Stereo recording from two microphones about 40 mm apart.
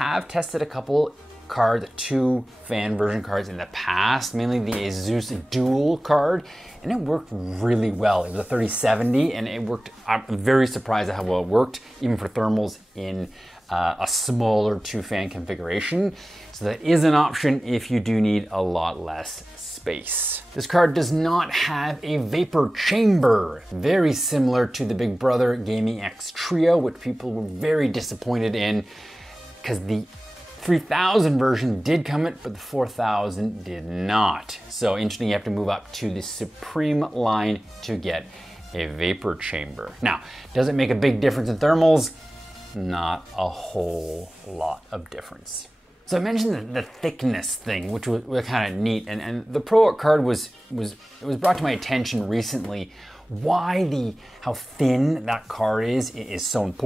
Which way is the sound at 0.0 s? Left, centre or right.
Centre.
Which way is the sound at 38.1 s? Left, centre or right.
Centre.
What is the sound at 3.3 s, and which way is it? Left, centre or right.
Speech, centre.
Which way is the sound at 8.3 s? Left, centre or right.
Right.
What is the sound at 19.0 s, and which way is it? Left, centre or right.
Music, centre.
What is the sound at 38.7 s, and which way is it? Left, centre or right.
Speech, centre.